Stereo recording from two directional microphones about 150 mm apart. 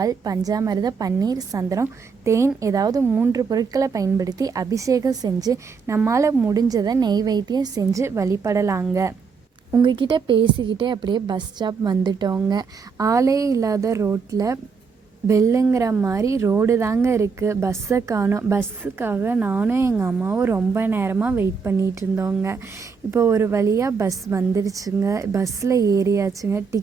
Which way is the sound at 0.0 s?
25° right (ahead or behind).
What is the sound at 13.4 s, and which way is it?
A woman's voice, 20° right (ahead or behind).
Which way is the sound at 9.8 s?
30° right (ahead or behind).